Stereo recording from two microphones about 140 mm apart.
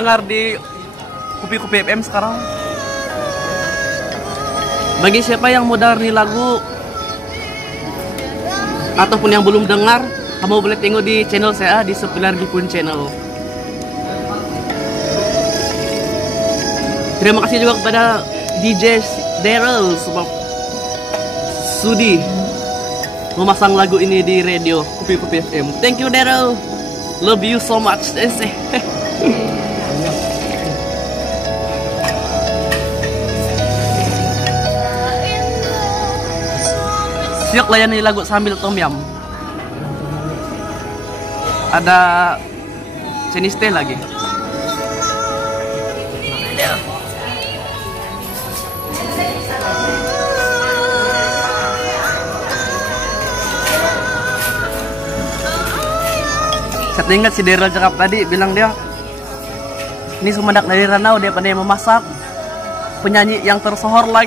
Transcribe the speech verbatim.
Dengar di Kupi-Kupi F M sekarang. Bagi siapa yang mau dengar nih lagu ataupun yang belum dengar, kamu boleh tengok di channel saya di Sepilar Gipun Channel. Terima kasih juga kepada D J Daryl sebab sudi memasang lagu ini di radio Kupi-Kupi F M. Thank you Daryl, love you so much. Siap layani lagu sambil tom yum. Ada Chinese teh lagi. Saya ingat si Daryl cakap tadi, bilang dia ini Sumandak dari Ranau, dia pandai memasak, penyanyi yang tersohor lagi.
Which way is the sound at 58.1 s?
20° left (ahead or behind).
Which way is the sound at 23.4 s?
10° right (ahead or behind).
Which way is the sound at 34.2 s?
20° right (ahead or behind).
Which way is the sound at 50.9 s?
20° left (ahead or behind).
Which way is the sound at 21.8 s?
15° right (ahead or behind).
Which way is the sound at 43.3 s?
5° left (ahead or behind).